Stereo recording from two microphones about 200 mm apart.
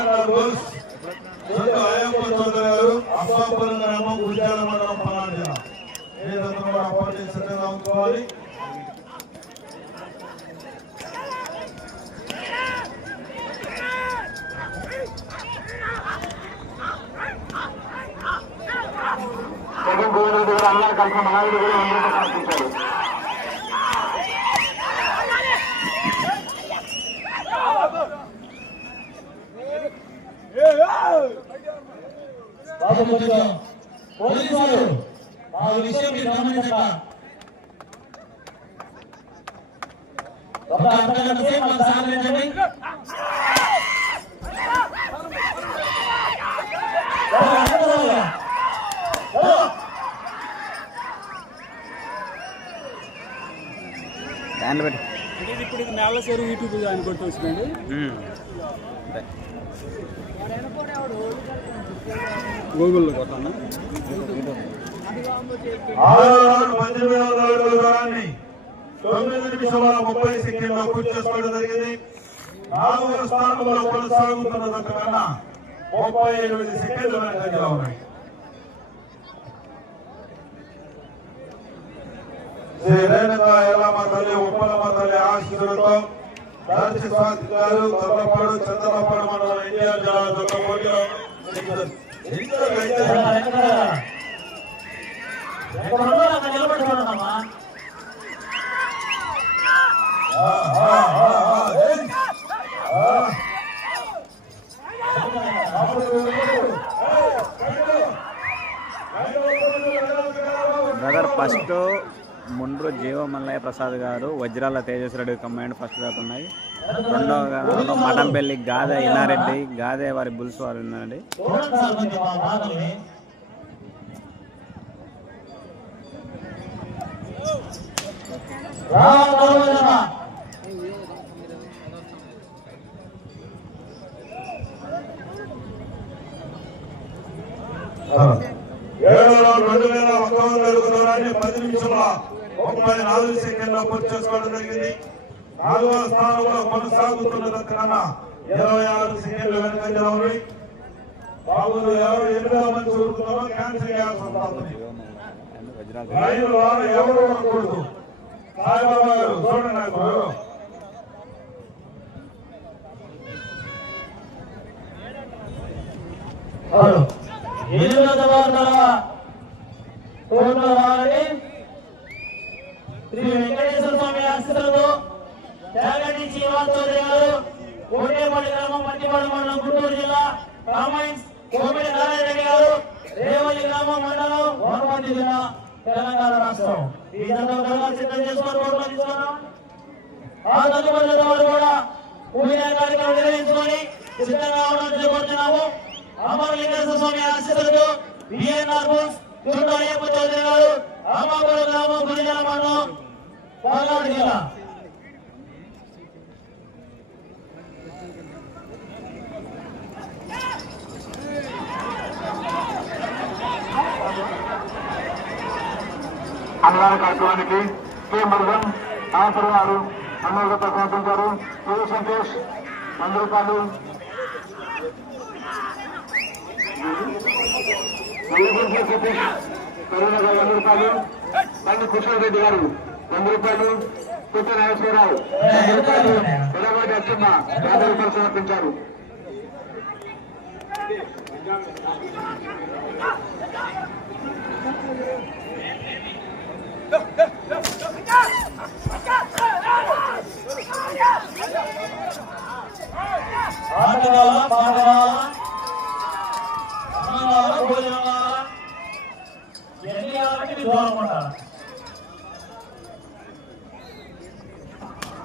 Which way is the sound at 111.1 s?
Centre (ahead or behind).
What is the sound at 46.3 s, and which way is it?
Screaming, 5° left (ahead or behind).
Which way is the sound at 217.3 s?
Centre (ahead or behind).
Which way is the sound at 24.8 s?
5° left (ahead or behind).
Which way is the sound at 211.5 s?
Centre (ahead or behind).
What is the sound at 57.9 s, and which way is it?
Speech, centre (ahead or behind).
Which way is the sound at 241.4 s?
55° left (ahead or behind).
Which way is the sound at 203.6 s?
45° left (ahead or behind).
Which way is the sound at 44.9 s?
10° right (ahead or behind).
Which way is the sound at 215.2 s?
Centre (ahead or behind).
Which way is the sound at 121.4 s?
15° left (ahead or behind).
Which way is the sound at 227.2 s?
15° left (ahead or behind).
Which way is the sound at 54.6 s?
15° left (ahead or behind).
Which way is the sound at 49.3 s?
20° right (ahead or behind).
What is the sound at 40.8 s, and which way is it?
A man's voice, 55° left (ahead or behind).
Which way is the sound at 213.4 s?
Centre (ahead or behind).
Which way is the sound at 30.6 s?
10° left (ahead or behind).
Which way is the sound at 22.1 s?
5° left (ahead or behind).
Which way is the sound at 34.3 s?
60° left (ahead or behind).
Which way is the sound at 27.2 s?
10° right (ahead or behind).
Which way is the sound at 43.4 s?
10° right (ahead or behind).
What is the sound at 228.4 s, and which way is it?
A man's voice, 45° left (ahead or behind).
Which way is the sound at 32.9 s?
55° left (ahead or behind).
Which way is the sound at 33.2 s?
60° left (ahead or behind).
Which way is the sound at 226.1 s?
25° left (ahead or behind).